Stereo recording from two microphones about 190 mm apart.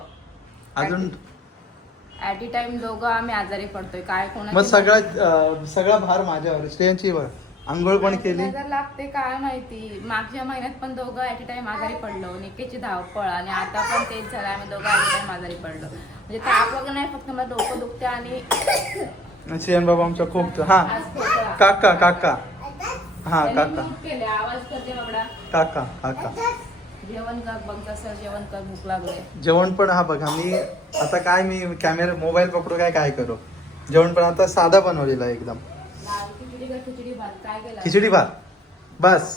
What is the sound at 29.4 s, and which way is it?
A man's voice, 20° left (ahead or behind).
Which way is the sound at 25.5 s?
15° left (ahead or behind).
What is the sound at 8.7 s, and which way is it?
A woman's voice, centre (ahead or behind).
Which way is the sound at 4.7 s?
25° left (ahead or behind).